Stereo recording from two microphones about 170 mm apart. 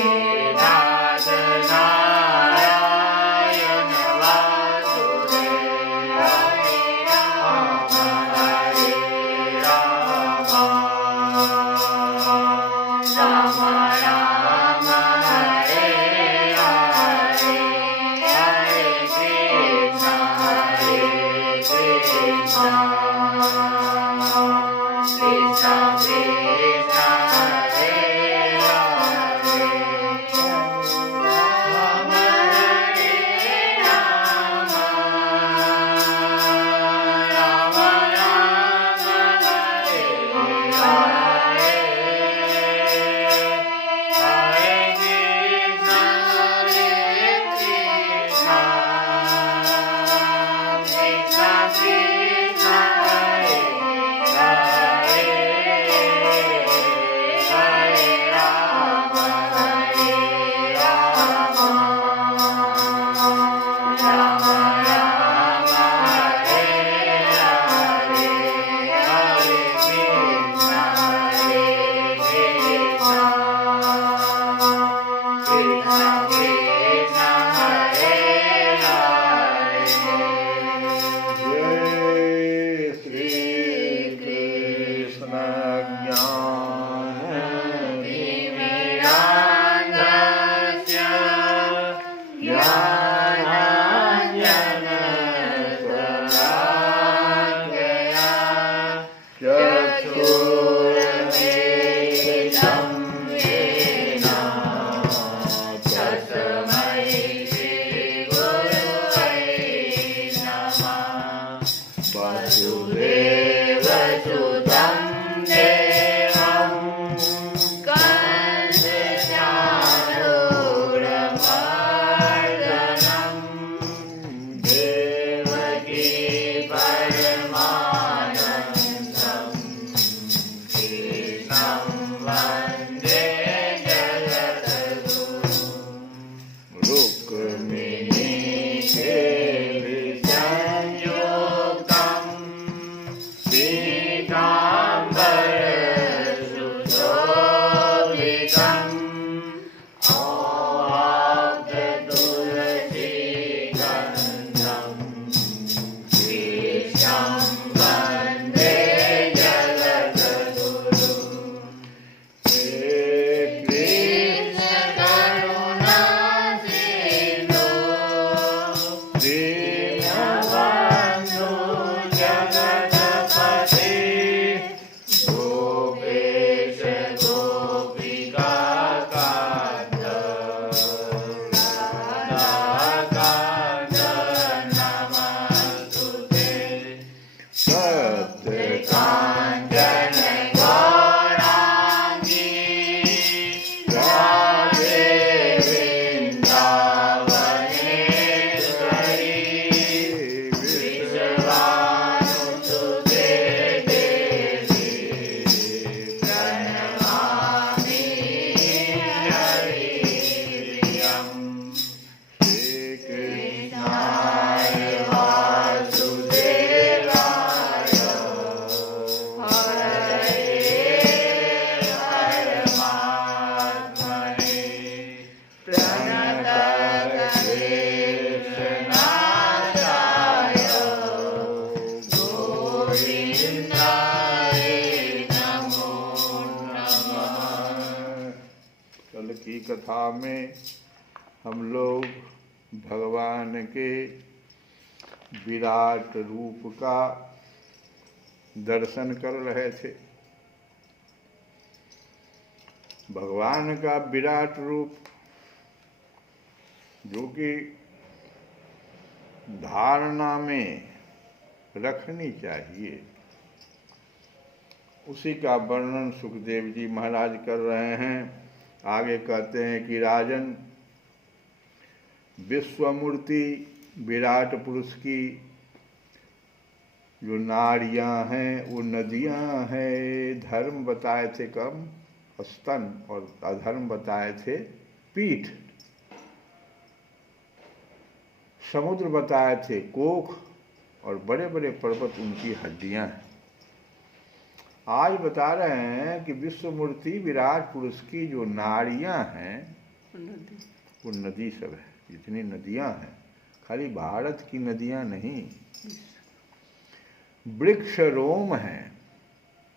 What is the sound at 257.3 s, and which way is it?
A man's voice, 15° right (ahead or behind).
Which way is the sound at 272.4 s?
15° right (ahead or behind).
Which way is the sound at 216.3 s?
15° left (ahead or behind).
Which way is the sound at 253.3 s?
15° right (ahead or behind).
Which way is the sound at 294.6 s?
15° right (ahead or behind).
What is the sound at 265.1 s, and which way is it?
A man's voice, 15° right (ahead or behind).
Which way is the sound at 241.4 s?
15° right (ahead or behind).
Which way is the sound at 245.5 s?
20° right (ahead or behind).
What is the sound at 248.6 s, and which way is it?
A man's voice, 20° right (ahead or behind).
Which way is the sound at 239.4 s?
10° right (ahead or behind).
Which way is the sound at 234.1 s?
30° left (ahead or behind).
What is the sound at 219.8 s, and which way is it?
Music, 15° left (ahead or behind).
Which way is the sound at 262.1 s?
20° right (ahead or behind).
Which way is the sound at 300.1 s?
15° left (ahead or behind).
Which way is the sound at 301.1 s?
15° right (ahead or behind).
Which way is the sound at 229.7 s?
15° left (ahead or behind).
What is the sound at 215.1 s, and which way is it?
Mantra, 15° left (ahead or behind).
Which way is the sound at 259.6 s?
20° right (ahead or behind).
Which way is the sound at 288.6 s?
20° right (ahead or behind).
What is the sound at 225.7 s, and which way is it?
Chant, 15° left (ahead or behind).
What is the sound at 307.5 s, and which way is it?
Speech, 20° right (ahead or behind).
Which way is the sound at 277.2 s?
20° right (ahead or behind).